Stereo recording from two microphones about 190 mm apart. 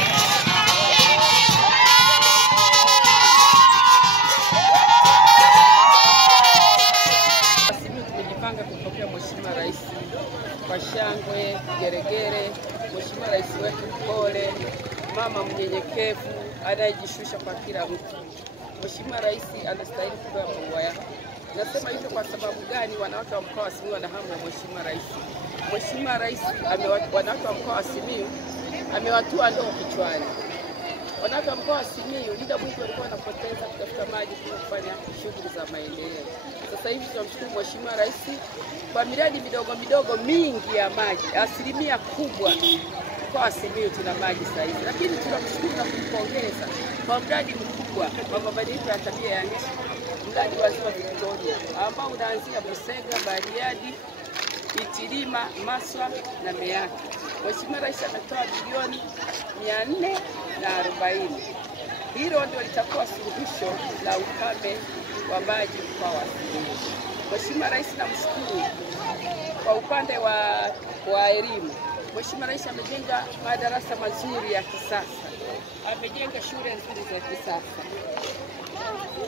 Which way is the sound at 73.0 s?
10° left (ahead or behind).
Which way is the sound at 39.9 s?
15° left (ahead or behind).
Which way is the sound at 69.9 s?
10° left (ahead or behind).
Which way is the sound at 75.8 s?
35° left (ahead or behind).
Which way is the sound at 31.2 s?
20° left (ahead or behind).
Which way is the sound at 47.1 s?
5° left (ahead or behind).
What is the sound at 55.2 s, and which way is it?
Speech, 10° left (ahead or behind).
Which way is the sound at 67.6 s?
10° left (ahead or behind).